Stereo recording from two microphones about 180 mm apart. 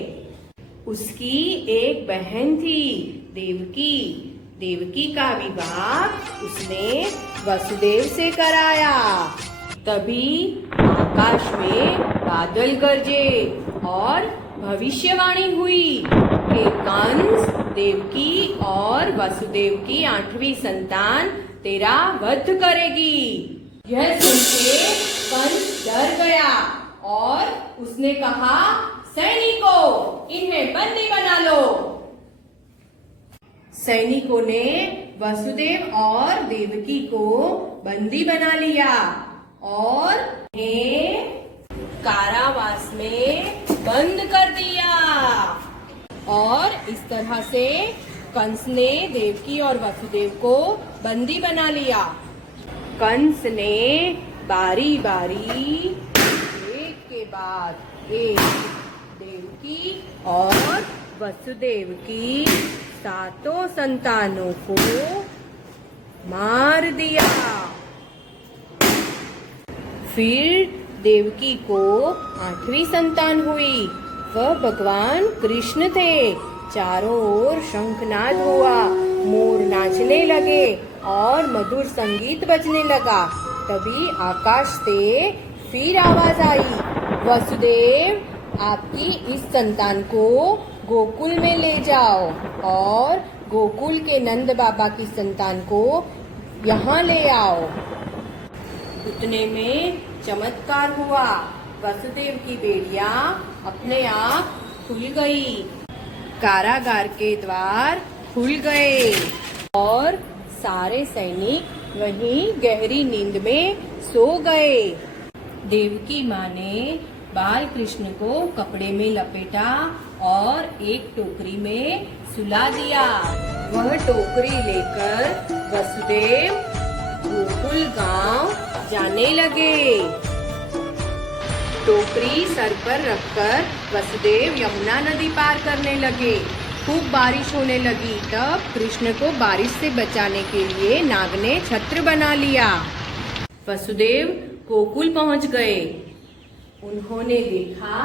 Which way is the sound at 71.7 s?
Centre (ahead or behind).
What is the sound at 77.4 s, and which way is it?
A woman's voice, 15° left (ahead or behind).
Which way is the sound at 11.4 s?
5° left (ahead or behind).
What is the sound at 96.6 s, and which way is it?
A woman's voice, 25° left (ahead or behind).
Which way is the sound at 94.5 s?
25° left (ahead or behind).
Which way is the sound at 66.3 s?
10° left (ahead or behind).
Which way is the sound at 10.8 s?
Centre (ahead or behind).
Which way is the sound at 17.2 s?
Centre (ahead or behind).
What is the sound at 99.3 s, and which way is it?
A woman's voice, 35° left (ahead or behind).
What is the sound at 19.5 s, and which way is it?
A woman's voice, 15° left (ahead or behind).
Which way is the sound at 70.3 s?
15° left (ahead or behind).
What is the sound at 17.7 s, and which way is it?
A woman's voice, 10° left (ahead or behind).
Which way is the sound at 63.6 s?
10° left (ahead or behind).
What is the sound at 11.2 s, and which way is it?
A woman's voice, 20° left (ahead or behind).